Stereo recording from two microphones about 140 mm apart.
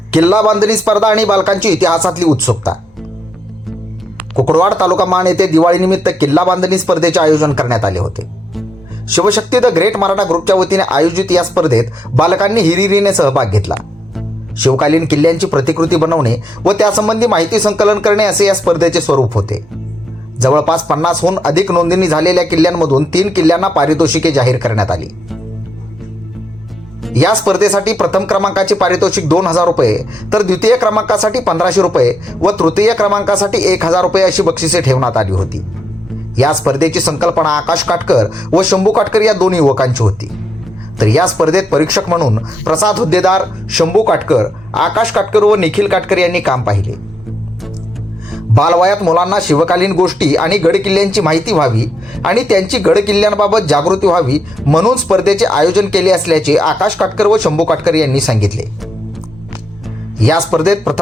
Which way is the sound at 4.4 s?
10° right (ahead or behind).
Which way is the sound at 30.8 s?
5° right (ahead or behind).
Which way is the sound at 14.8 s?
20° right (ahead or behind).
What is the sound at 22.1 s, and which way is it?
Speech, 25° right (ahead or behind).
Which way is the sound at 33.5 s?
20° right (ahead or behind).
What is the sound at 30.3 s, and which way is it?
A man's voice, 20° right (ahead or behind).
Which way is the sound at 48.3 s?
Centre (ahead or behind).